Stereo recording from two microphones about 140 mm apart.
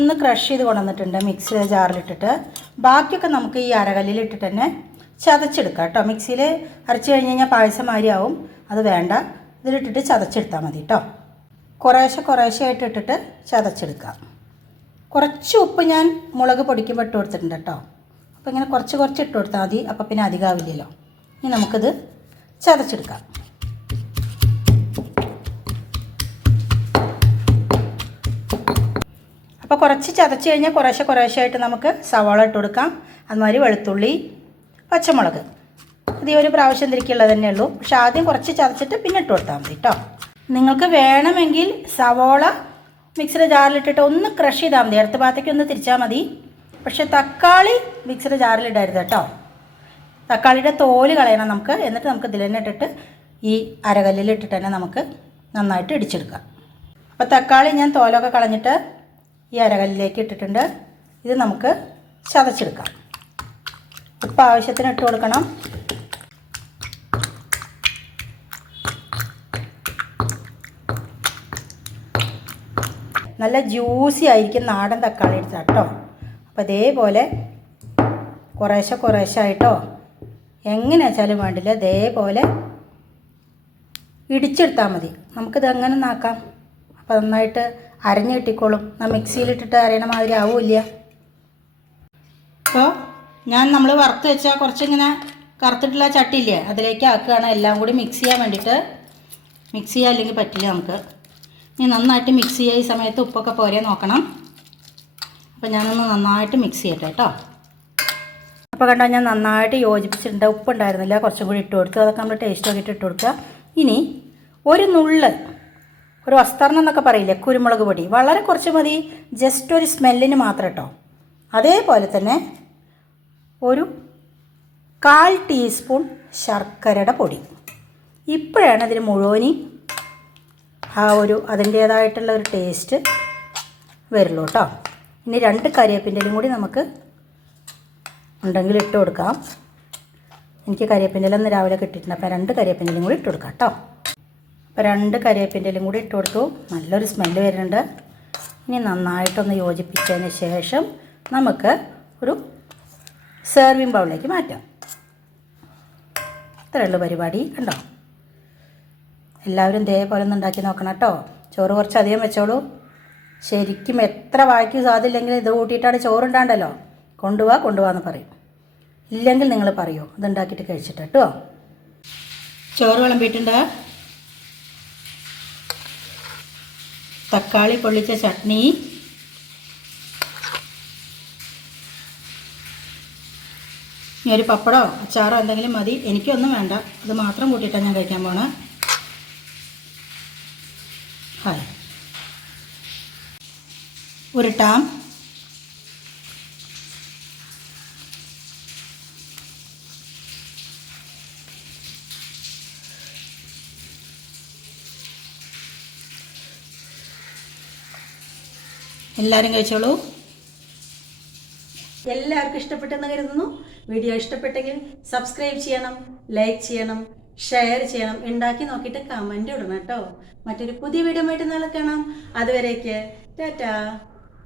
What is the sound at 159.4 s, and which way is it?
A woman's voice, 15° left (ahead or behind).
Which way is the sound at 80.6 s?
15° left (ahead or behind).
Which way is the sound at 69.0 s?
30° right (ahead or behind).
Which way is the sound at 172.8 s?
60° left (ahead or behind).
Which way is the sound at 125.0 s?
15° left (ahead or behind).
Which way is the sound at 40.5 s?
10° left (ahead or behind).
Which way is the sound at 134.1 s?
15° left (ahead or behind).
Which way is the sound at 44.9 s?
10° left (ahead or behind).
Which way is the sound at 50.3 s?
10° left (ahead or behind).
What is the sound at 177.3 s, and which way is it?
A woman's voice, 65° left (ahead or behind).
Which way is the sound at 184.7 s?
65° left (ahead or behind).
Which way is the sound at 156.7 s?
15° left (ahead or behind).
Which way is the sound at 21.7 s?
25° left (ahead or behind).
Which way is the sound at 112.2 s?
10° left (ahead or behind).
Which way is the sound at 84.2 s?
15° left (ahead or behind).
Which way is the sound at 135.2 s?
15° left (ahead or behind).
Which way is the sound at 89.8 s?
15° left (ahead or behind).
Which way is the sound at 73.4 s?
15° left (ahead or behind).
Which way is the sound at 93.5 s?
55° left (ahead or behind).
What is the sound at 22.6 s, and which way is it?
A woman's voice, 20° left (ahead or behind).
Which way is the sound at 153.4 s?
15° left (ahead or behind).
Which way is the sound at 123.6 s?
10° left (ahead or behind).